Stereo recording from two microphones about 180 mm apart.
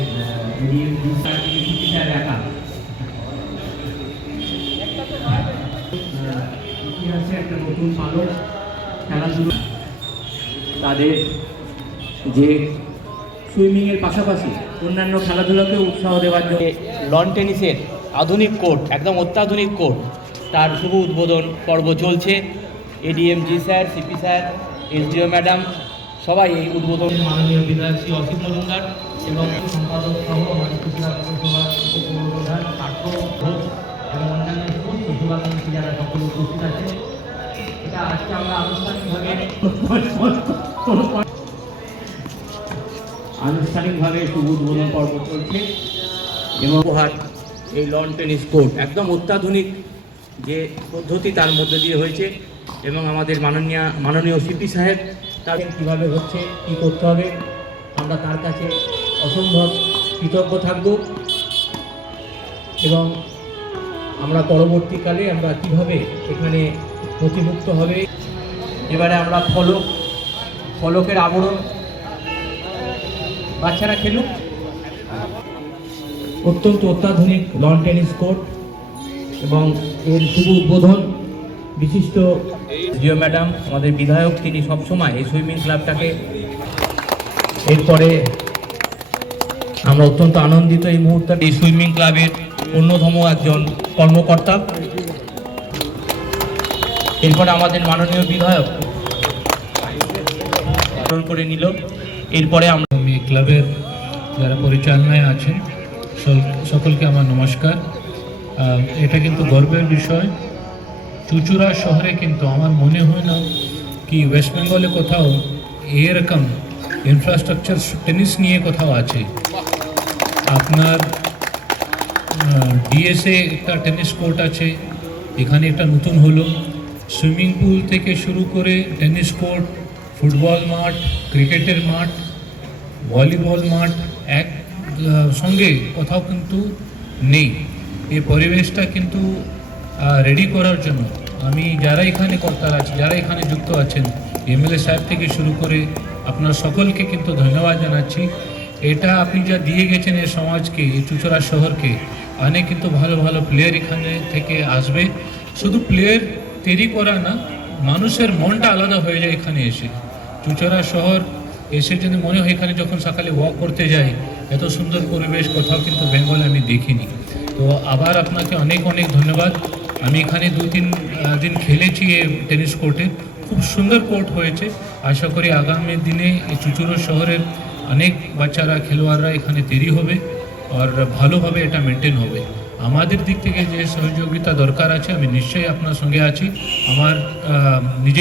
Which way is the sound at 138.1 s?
55° left (ahead or behind).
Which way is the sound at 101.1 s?
30° left (ahead or behind).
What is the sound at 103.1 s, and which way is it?
Music, 55° left (ahead or behind).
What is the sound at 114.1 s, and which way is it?
A man's voice, 55° left (ahead or behind).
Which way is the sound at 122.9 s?
60° left (ahead or behind).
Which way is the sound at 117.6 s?
55° left (ahead or behind).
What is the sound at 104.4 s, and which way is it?
A man's voice, 55° left (ahead or behind).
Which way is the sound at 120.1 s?
65° left (ahead or behind).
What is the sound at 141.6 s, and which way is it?
A man's voice, 55° left (ahead or behind).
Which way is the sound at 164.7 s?
55° left (ahead or behind).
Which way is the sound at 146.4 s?
55° left (ahead or behind).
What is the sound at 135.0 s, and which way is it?
A man's voice, 55° left (ahead or behind).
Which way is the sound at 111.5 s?
40° left (ahead or behind).